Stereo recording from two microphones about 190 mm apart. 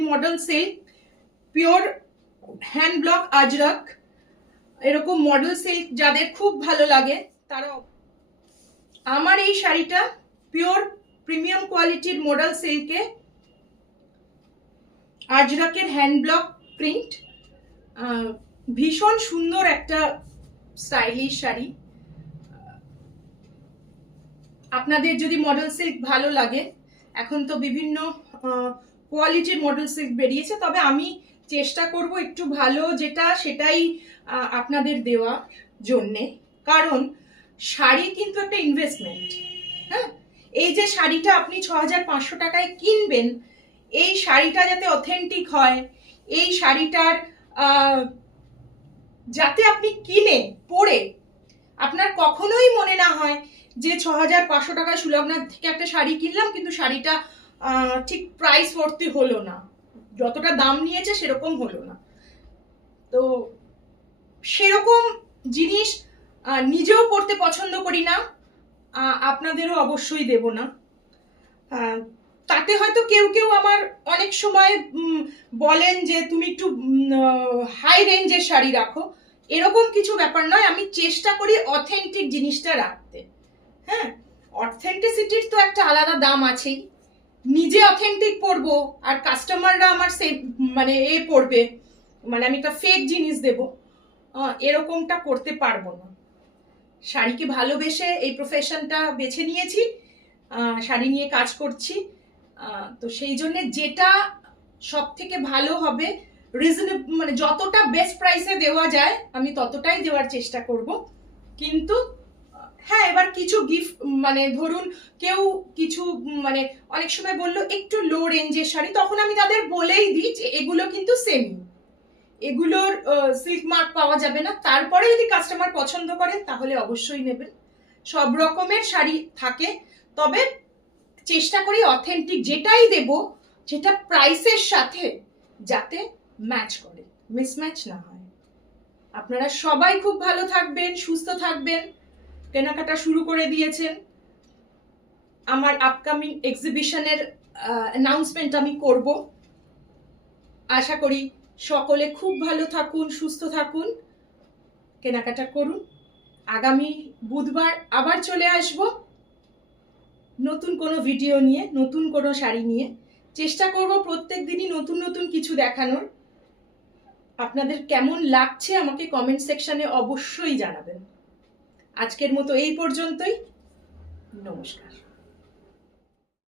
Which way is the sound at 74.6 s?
20° right (ahead or behind).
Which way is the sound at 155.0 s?
20° right (ahead or behind).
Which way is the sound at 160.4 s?
20° right (ahead or behind).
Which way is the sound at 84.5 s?
15° right (ahead or behind).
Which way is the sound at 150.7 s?
20° right (ahead or behind).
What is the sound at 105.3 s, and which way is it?
A woman's voice, 15° right (ahead or behind).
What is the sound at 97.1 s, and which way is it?
A woman's voice, 20° right (ahead or behind).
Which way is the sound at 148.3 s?
20° right (ahead or behind).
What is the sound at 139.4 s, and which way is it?
Speech, 20° right (ahead or behind).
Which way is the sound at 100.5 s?
20° right (ahead or behind).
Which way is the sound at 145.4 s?
20° right (ahead or behind).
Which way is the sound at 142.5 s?
20° right (ahead or behind).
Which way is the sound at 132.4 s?
20° right (ahead or behind).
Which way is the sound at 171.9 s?
20° right (ahead or behind).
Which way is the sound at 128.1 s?
20° right (ahead or behind).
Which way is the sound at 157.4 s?
20° right (ahead or behind).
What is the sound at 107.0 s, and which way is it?
A woman's voice, 20° right (ahead or behind).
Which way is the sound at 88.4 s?
20° right (ahead or behind).